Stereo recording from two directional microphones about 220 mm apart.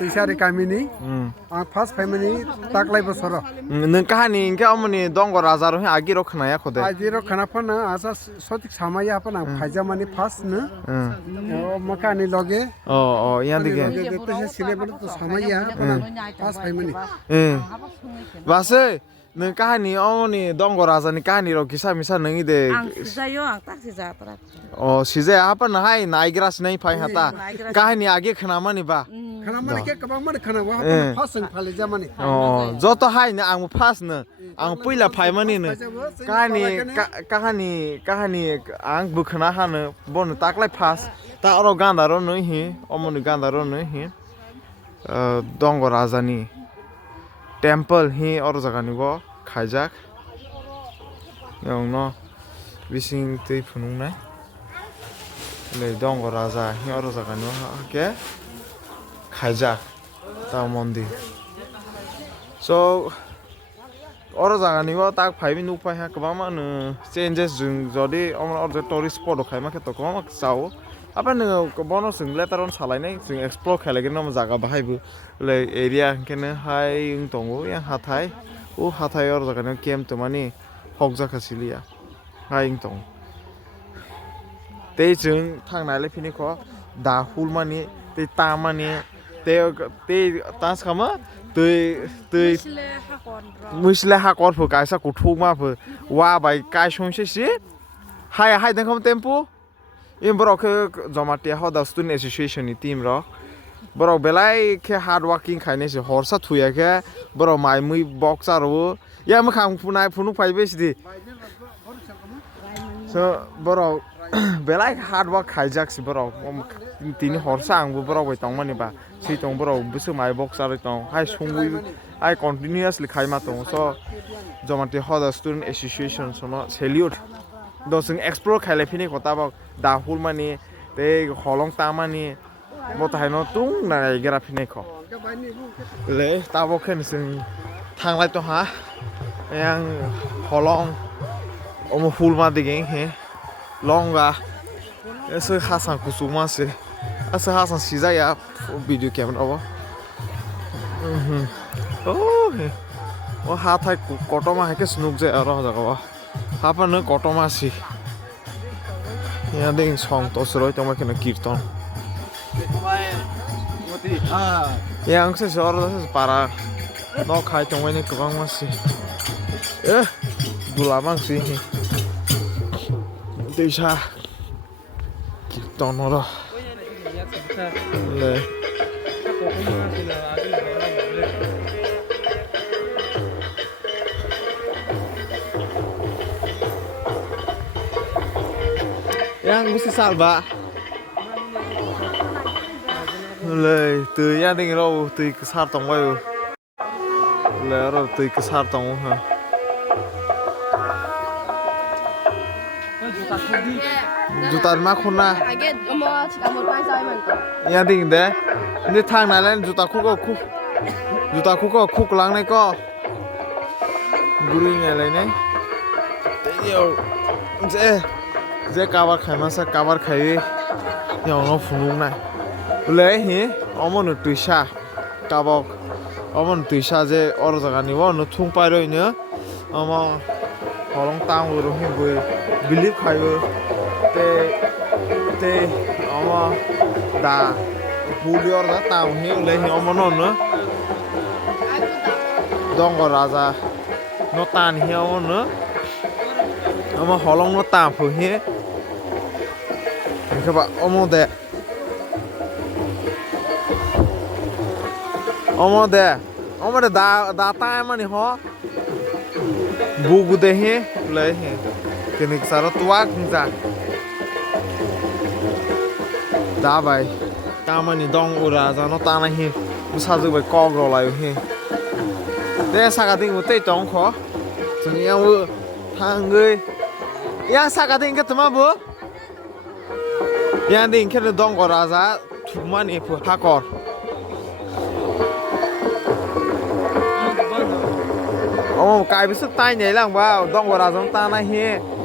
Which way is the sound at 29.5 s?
55° right (ahead or behind).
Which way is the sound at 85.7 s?
15° right (ahead or behind).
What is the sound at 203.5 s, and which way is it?
Speech, 50° left (ahead or behind).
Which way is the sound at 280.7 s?
25° left (ahead or behind).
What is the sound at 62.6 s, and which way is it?
Speech, 15° left (ahead or behind).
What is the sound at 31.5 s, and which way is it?
Speech, 20° right (ahead or behind).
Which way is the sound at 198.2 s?
Centre (ahead or behind).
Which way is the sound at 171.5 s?
25° left (ahead or behind).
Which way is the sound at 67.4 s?
Centre (ahead or behind).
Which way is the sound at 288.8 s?
10° left (ahead or behind).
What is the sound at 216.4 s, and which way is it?
Chopping, 35° left (ahead or behind).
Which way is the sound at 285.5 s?
20° left (ahead or behind).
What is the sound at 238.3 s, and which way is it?
Speech, 45° right (ahead or behind).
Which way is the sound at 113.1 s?
15° right (ahead or behind).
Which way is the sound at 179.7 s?
45° left (ahead or behind).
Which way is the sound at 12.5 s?
25° right (ahead or behind).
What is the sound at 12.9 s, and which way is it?
Speech, 20° left (ahead or behind).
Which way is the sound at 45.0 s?
Centre (ahead or behind).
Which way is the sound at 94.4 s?
5° left (ahead or behind).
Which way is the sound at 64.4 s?
10° right (ahead or behind).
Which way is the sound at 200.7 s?
15° right (ahead or behind).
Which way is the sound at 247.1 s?
20° left (ahead or behind).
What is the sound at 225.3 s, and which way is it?
Speech, 15° left (ahead or behind).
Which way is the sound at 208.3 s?
40° left (ahead or behind).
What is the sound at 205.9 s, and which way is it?
Speech, 25° left (ahead or behind).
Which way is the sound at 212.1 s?
15° left (ahead or behind).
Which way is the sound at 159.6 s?
20° left (ahead or behind).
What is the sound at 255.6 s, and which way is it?
Speech, 10° left (ahead or behind).